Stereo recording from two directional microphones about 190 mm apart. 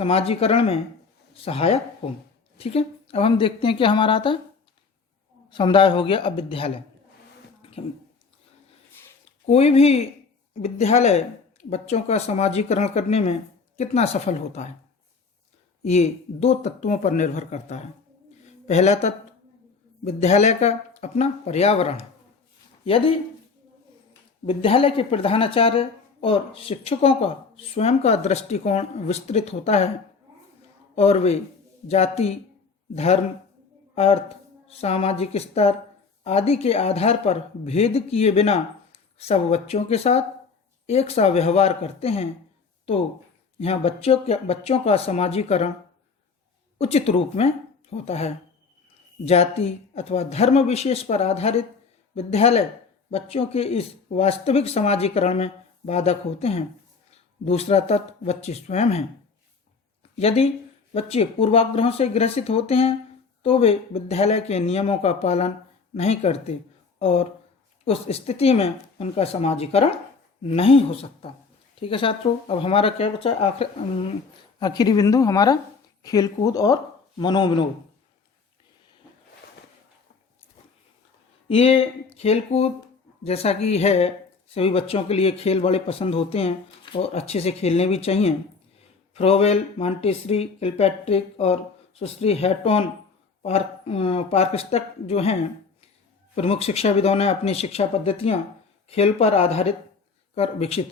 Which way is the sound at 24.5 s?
30° left (ahead or behind).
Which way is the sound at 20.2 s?
35° left (ahead or behind).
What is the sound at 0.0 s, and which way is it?
A woman's voice, 30° left (ahead or behind).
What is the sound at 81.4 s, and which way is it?
Speech, 30° left (ahead or behind).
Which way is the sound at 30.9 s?
35° left (ahead or behind).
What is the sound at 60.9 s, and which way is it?
Speech, 30° left (ahead or behind).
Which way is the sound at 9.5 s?
35° left (ahead or behind).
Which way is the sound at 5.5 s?
25° left (ahead or behind).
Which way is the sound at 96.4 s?
30° left (ahead or behind).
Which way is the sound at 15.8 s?
35° left (ahead or behind).